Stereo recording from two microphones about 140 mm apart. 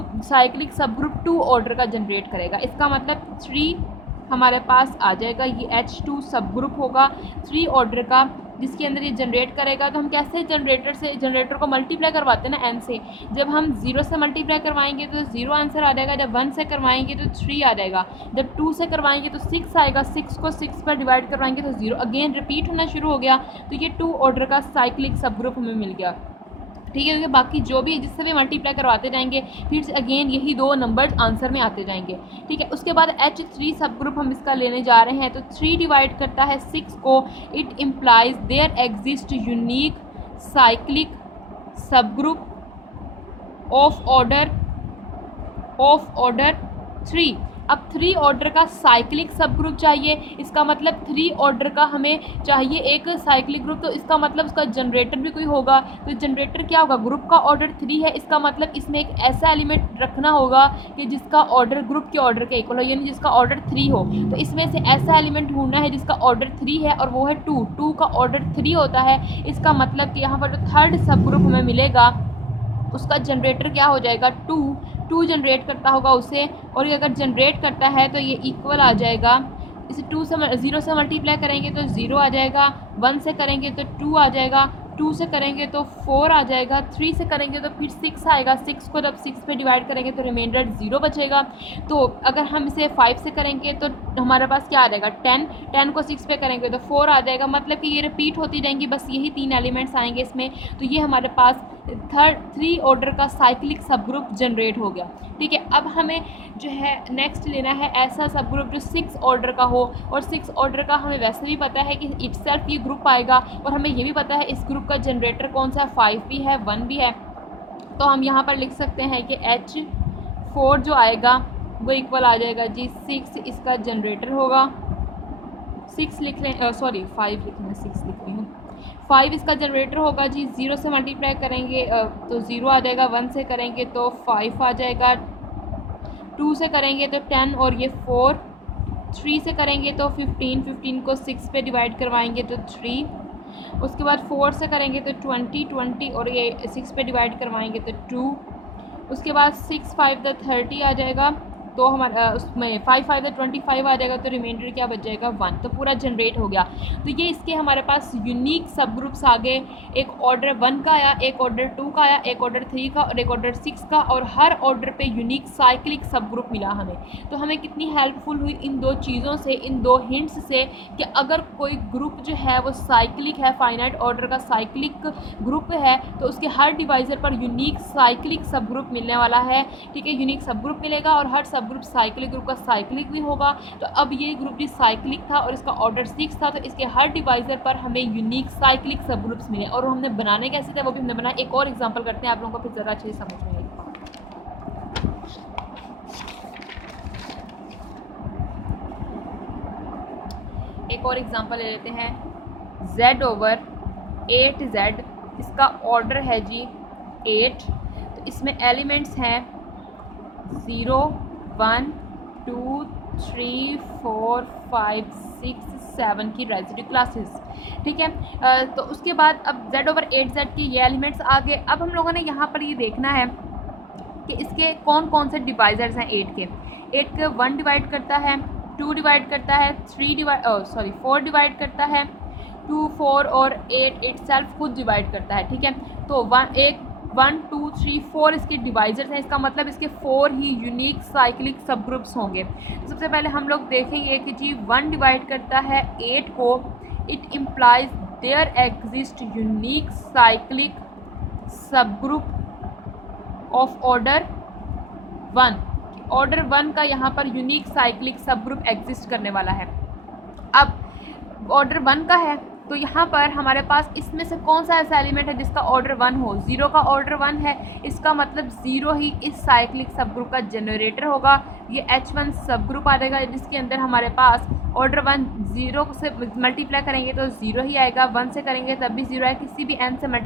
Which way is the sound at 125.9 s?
35° left (ahead or behind).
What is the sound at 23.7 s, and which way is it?
A woman's voice, 40° left (ahead or behind).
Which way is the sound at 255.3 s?
30° left (ahead or behind).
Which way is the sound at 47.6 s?
30° left (ahead or behind).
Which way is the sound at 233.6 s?
30° left (ahead or behind).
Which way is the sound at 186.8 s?
40° left (ahead or behind).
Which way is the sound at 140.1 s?
35° left (ahead or behind).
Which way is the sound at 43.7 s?
45° left (ahead or behind).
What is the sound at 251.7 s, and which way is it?
A woman's voice, 25° left (ahead or behind).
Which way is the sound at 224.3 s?
20° left (ahead or behind).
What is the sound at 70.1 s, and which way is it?
A woman's voice, 30° left (ahead or behind).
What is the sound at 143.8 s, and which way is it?
A woman's voice, 35° left (ahead or behind).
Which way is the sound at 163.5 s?
50° left (ahead or behind).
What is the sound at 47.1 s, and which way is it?
A woman's voice, 50° left (ahead or behind).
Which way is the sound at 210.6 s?
30° left (ahead or behind).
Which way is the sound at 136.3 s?
35° left (ahead or behind).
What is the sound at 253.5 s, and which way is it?
A woman's voice, 25° left (ahead or behind).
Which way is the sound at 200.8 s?
35° left (ahead or behind).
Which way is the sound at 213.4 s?
30° left (ahead or behind).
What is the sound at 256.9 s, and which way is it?
A woman's voice, 30° left (ahead or behind).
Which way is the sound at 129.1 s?
35° left (ahead or behind).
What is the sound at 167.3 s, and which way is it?
A woman's voice, 50° left (ahead or behind).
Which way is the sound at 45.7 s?
50° left (ahead or behind).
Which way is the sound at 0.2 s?
30° left (ahead or behind).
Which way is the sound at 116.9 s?
35° left (ahead or behind).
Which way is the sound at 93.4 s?
35° left (ahead or behind).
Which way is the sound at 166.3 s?
40° left (ahead or behind).